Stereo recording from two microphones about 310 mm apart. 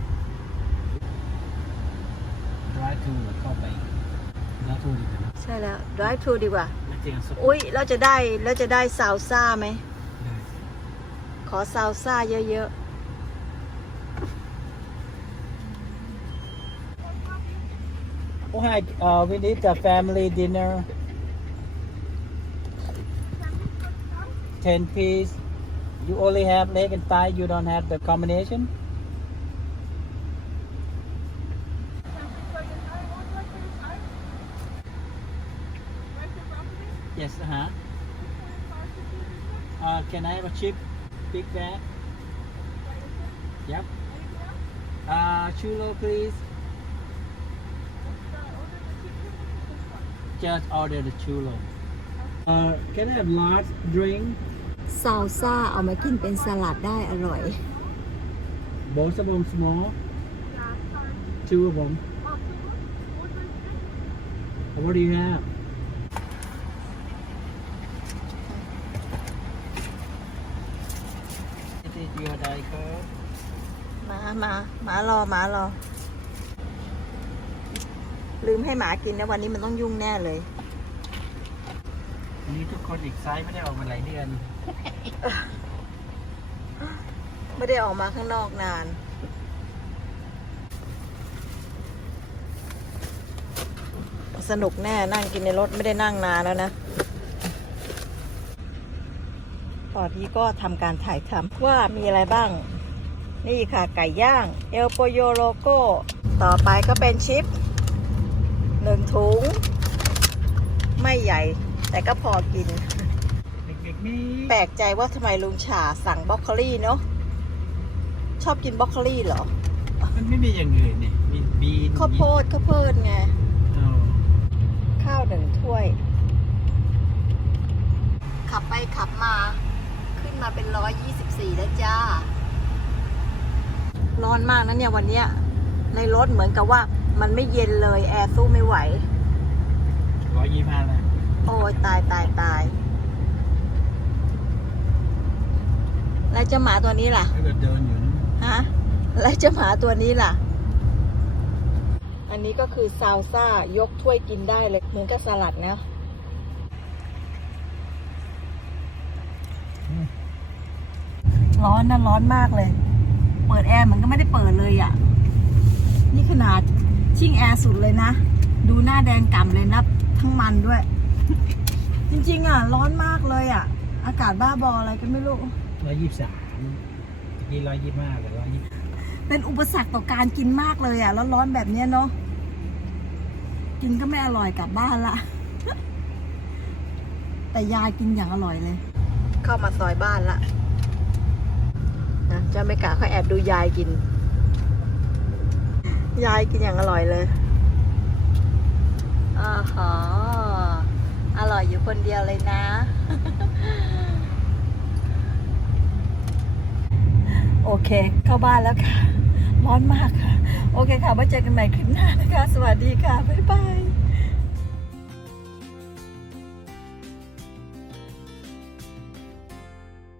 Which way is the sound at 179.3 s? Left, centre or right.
Centre.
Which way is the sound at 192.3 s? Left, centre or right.
Centre.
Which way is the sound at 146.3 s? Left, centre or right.
Centre.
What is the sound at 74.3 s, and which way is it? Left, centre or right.
A woman's voice, centre.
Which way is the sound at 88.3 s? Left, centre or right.
Centre.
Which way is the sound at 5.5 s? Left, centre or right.
Centre.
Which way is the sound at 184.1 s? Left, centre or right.
Centre.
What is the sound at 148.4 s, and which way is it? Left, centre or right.
Speech, centre.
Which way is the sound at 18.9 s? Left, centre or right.
Centre.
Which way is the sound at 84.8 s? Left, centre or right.
Centre.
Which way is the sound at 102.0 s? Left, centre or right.
Centre.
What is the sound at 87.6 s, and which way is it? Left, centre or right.
Speech, centre.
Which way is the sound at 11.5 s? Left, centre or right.
Centre.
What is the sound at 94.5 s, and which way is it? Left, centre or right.
Speech, centre.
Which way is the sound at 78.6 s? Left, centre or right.
Centre.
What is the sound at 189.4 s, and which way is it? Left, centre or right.
Speech, centre.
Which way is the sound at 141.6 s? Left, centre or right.
Centre.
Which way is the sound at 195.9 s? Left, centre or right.
Centre.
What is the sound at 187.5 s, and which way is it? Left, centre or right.
Speech, centre.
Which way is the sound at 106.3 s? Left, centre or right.
Centre.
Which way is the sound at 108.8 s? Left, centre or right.
Centre.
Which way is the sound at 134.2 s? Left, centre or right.
Centre.